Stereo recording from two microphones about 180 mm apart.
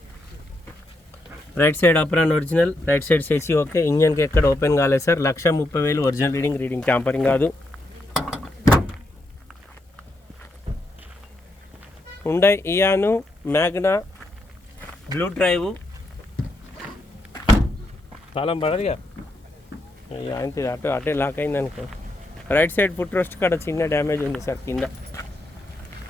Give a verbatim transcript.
Right side apron original, right side చేసి okay. ఇంజన్కి ఎక్కడ open కాలేదు సార్. లక్ష ముప్పై వేలు ఒరిజినల్ రీడింగ్, రీడింగ్ ట్యాంపరింగ్ కాదు. హుండై ఇయాను మ్యాగ్నా బ్లూ డ్రైవ్, తాళం పడదుగా, అంతే అటు అటే లాక్ అయింది అనుకో. రైట్ సైడ్ ఫుట్ రోస్ట్ కాడ చిన్న డ్యామేజ్ ఉంది సార్ కింద.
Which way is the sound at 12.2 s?
15° left (ahead or behind).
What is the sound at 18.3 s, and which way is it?
Speech, 30° left (ahead or behind).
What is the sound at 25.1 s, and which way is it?
Vehicle, 15° left (ahead or behind).